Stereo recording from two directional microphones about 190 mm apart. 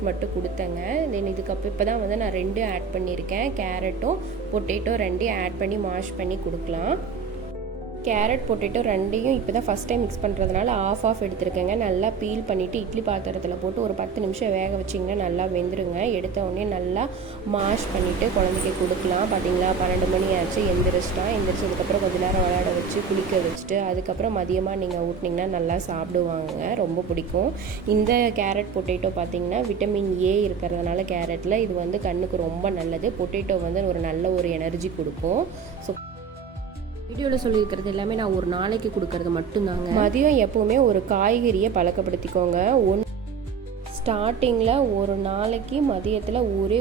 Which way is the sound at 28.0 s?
50° right (ahead or behind).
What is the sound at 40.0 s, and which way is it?
A woman's voice, 45° right (ahead or behind).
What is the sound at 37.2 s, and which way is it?
A woman's voice, 20° right (ahead or behind).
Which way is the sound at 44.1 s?
30° right (ahead or behind).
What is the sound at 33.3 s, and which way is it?
A woman's voice, 45° right (ahead or behind).